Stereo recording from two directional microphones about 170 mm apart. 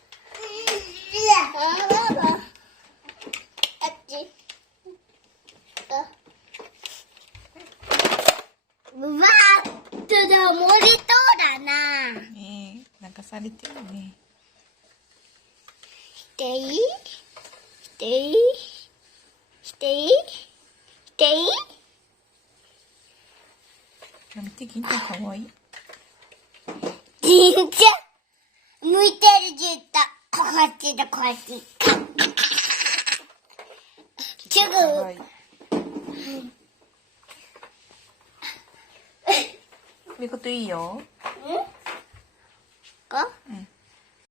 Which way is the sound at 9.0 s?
65° right (ahead or behind).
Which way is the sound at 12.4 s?
Centre (ahead or behind).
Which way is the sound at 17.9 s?
30° right (ahead or behind).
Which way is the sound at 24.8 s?
35° right (ahead or behind).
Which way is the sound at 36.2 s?
20° right (ahead or behind).